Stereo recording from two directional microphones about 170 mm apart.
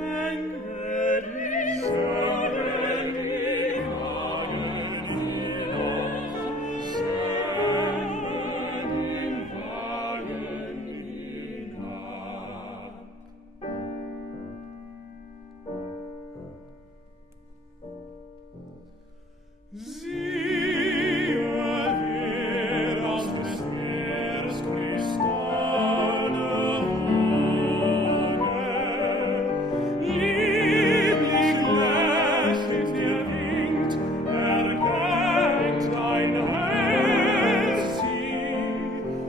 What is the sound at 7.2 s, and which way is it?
Music, 25° left (ahead or behind).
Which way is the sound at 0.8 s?
45° left (ahead or behind).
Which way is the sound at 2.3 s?
50° left (ahead or behind).